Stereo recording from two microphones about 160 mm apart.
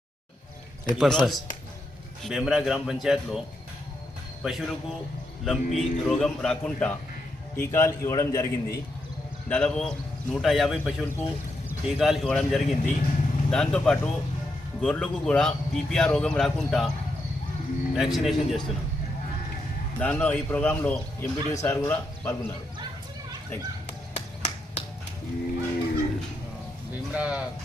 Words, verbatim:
వేమ్రా గ్రామ పంచాయత్లో పశువులకు లంపి రోగం రాకుండా టీకాలు ఇవ్వడం జరిగింది. దాదాపు నూట యాభై పశువులకు టీకాలు ఇవ్వడం జరిగింది. దాంతోపాటు గొర్రెలకు కూడా పీపీఆర్ రోగం రాకుండా వ్యాక్సినేషన్ చేస్తున్నాం. దానిలో ఈ ప్రోగ్రాంలో ఎంపీడీ సార్ కూడా పాల్గొన్నారు. Thank you.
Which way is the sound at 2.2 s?
Centre (ahead or behind).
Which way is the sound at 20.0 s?
10° left (ahead or behind).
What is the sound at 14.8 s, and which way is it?
A man's voice, 5° left (ahead or behind).